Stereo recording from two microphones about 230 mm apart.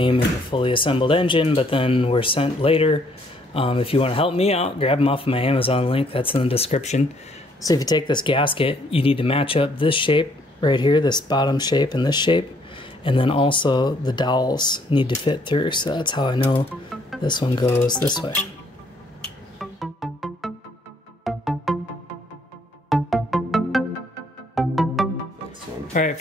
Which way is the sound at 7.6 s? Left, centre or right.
Centre.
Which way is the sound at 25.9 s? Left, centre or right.
Left.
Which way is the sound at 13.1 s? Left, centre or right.
Left.